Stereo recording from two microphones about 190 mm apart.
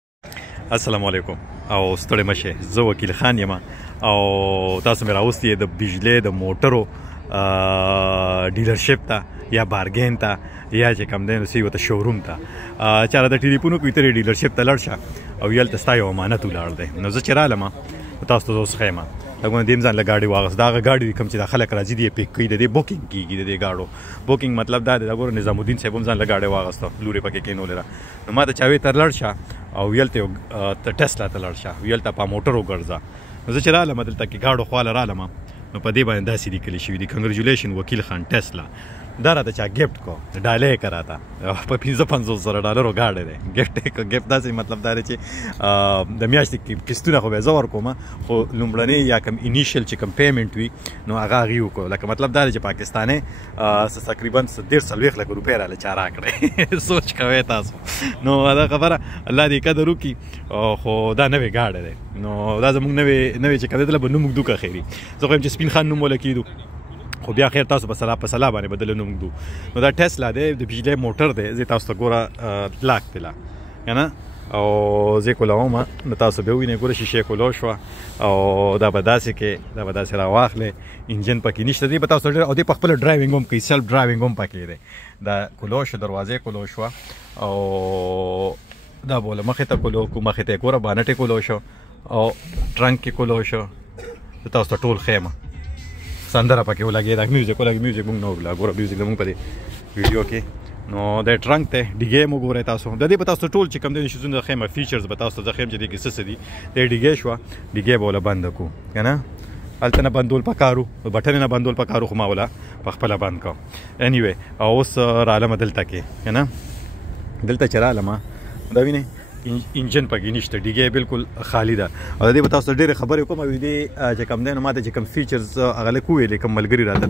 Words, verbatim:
السلام علیکم او ستړي مشه زه وکیل خان یم او تاسو مې راوستي د بجلی د موټرو ډیلرشپ ته یا بارګین ته یا چې کوم دی نو سی ورته شوروم ته چاله د ټلیفون کوي ترې ډیلرشپ ته لاړ شه او یلته ستا یو امانت ولاړ دی نو زه چې رالم تاسو ته اوس ښیم لږونه دیم ځان له ګاډي واغست دا هغه ګاډي کوم چې دا خلک راځي دي یې پیک کوي د دې بوکینګ کېږي د دې ګاډو بوکینګ مطلب دا دی دا ګوره نظام الدین صاحب هم ځان له ګاډی واغسته لورې پکې کېنولې را نو ما ته چاوې ته لاړ شه او ویلته ټسلا ته لاړ شه ویلته په موټر وګرځه نو زه چې رالم دلته کې ګاډو خواله رالم نو په دې باندې داسې لیکلي شوي دي کنګریچولیشن وکیل خان ټسلا دا راته چا ګفټ کو ډالۍ یې که راته په پنځه پنځوس زره ډالرو ګاډی دی ګفټ یې که ګفټ داسې مطلب دا دی چې د میاشتې قسطونه خو به یې زه ورکوم خو لومړنی یا کوم انیشیل چې کوم پیمنټ وي نو هغه هغې وکړو لکه مطلب دا دی چې پاکستانۍ تقریبا ډېر څلوېښت لکه روپۍ راله چا راکړی سوچ کوئ تاسو نو دا خبره الله دې قدر وکړي خو دا نوی ګاډی دی نو دا زموږ نوی نوی چې کوم دی دله به نوم ږدو که خیري زه خو یم چې سپین خان نوم وله کېدو خو بیا خیر تاسو په سلا په سلا باندې بدله نوم ږدو نو دا ټسلا دی د بجلی موټر دی زه تاسو ته ګوره لاک تله که نه او زه کولوم نو تاسو به ووینئ ګوره شیشې کولو شوه او دا به داسې کې دا به داسې راواخلې انجن پکې نشته دی به تاسو ډېر او دې په خپله ډرایوینګ هم کوي سلف ډرایوینګ هم پکې دی دا کولو شو دروازې کولو شوه او دا بوله مخې ته کولو کو مخې ته یې ګوره بانټ یې کولو شو او ټرنک کې کولو شو زه تاسو ته ټول ښیم سندره پکې ولګېده میوزیک ولګي میوزیک موږ نه وګورو ګوره میوزیک زموږ په دې ویډیو کې نو د ټرنک ته ډیګې مو ګورئ تاسو د دې به تاسو ټول چې کوم دی شیزونه ښیم فیچرز به تاسو ته زه ښیم چې دې کې څه څه دي د ډیګې شوه ډیګې به وله بنده کړو که نه هلته نه بندول پکارو بټنې نه بندول پکارو خو ما وله په خپله بند کړو انیوې او اوس رالمه دلته کې که نه دلته چې رالمه دا وینئ انجن پکې نشته ډیګې بالکل خالی ده او د دې به تاسو ډېرې خبرې کوم او دې چې کوم دی نو ما ته چې کوم فیچرز هغه لږ وویلې کوم ملګري راته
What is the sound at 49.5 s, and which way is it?
Speech, 5° left (ahead or behind).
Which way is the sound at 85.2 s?
10° left (ahead or behind).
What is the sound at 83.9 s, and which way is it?
Speech, 20° left (ahead or behind).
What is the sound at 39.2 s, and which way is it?
Speech, 15° left (ahead or behind).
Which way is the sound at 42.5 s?
10° left (ahead or behind).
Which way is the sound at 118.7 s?
15° left (ahead or behind).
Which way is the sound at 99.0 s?
Centre (ahead or behind).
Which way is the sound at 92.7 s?
15° left (ahead or behind).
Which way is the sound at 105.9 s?
5° left (ahead or behind).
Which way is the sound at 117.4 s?
10° right (ahead or behind).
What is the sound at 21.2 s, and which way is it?
Speech, 10° left (ahead or behind).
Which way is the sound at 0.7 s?
10° left (ahead or behind).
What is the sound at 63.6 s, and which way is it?
Speech, 5° left (ahead or behind).